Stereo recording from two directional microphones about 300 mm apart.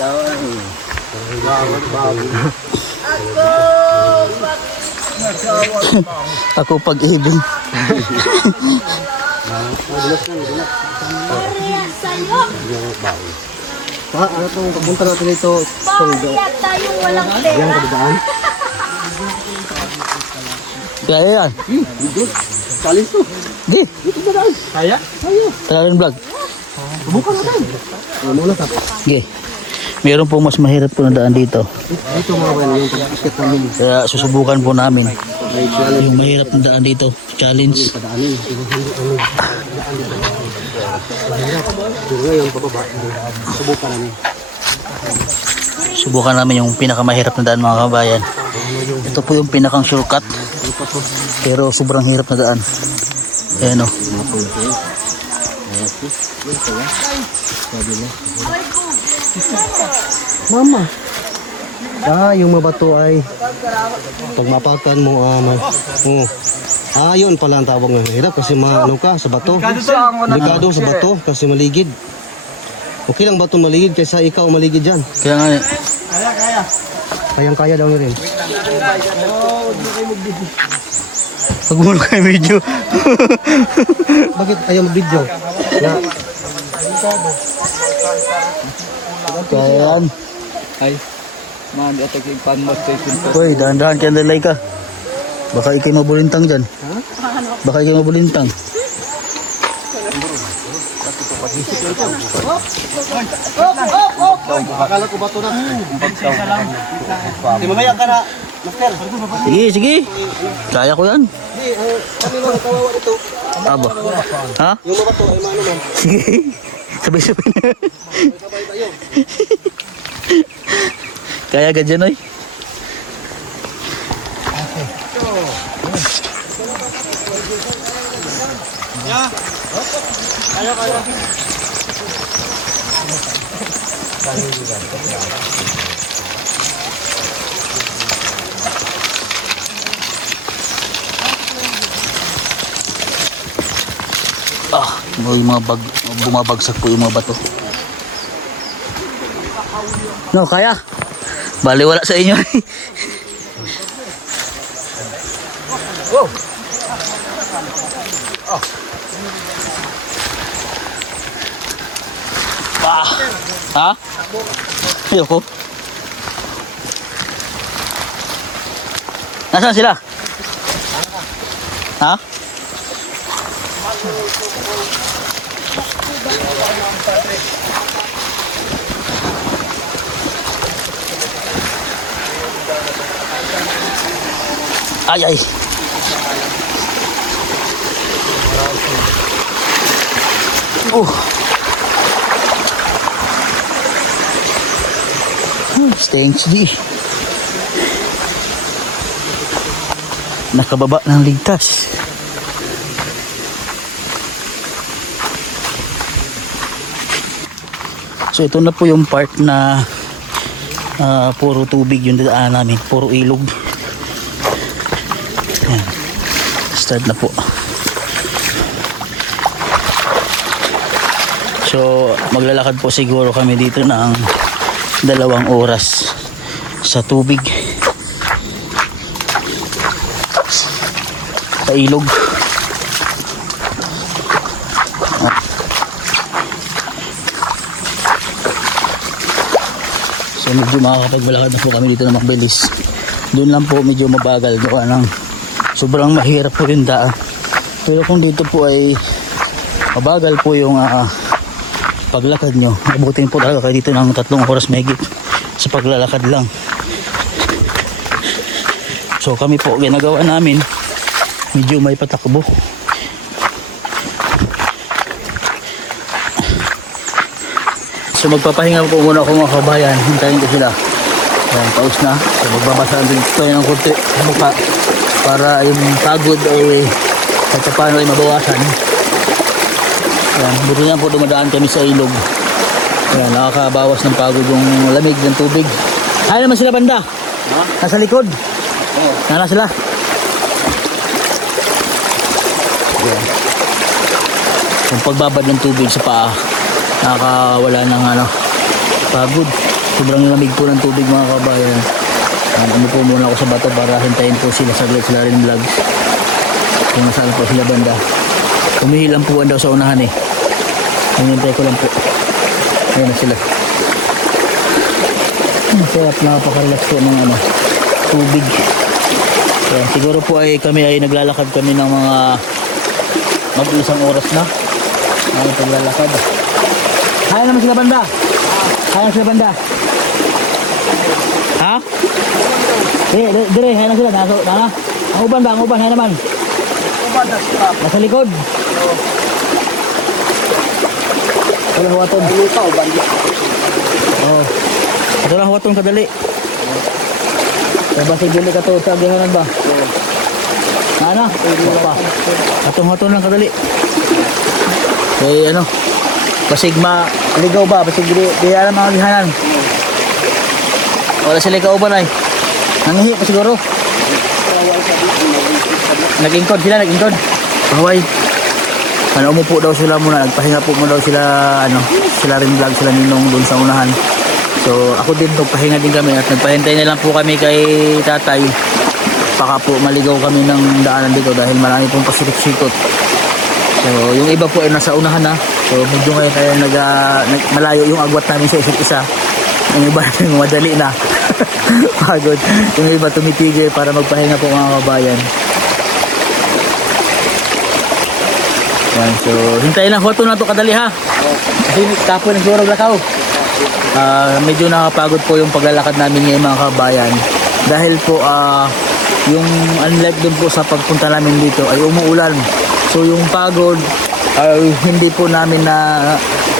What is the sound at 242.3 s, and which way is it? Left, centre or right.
Speech, centre.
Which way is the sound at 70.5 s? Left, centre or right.
Left.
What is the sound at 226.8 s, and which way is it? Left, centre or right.
Cricket, centre.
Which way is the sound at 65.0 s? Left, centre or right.
Left.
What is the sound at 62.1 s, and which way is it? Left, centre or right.
Speech, left.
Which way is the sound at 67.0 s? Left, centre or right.
Left.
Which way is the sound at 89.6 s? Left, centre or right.
Centre.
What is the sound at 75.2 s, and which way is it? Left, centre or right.
Speech, centre.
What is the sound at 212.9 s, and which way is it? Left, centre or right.
Speech, right.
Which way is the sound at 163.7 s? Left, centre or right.
Centre.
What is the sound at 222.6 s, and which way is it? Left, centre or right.
Speech, centre.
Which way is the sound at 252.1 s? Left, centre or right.
Left.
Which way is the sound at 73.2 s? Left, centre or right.
Left.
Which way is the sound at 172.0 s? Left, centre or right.
Centre.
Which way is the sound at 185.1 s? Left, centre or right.
Centre.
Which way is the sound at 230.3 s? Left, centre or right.
Centre.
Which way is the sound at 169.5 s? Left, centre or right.
Centre.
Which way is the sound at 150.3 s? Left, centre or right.
Centre.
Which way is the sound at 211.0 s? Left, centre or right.
Centre.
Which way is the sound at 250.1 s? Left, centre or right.
Centre.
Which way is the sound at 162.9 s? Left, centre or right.
Centre.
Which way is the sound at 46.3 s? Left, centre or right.
Centre.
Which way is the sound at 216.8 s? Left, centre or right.
Centre.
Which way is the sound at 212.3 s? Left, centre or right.
Right.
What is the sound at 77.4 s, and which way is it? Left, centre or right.
Speech, left.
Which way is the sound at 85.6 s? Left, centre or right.
Centre.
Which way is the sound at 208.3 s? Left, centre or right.
Centre.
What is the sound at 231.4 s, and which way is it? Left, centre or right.
Speech, centre.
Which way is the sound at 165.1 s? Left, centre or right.
Centre.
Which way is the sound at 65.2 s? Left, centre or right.
Left.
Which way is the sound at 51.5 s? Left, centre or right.
Centre.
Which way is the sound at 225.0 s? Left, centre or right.
Centre.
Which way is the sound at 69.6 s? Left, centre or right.
Centre.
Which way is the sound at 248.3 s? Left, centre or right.
Centre.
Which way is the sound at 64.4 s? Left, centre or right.
Left.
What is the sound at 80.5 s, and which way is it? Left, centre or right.
Speech, centre.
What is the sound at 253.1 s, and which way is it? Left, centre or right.
Speech, centre.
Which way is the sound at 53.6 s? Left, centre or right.
Centre.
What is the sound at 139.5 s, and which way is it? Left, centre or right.
Coin, centre.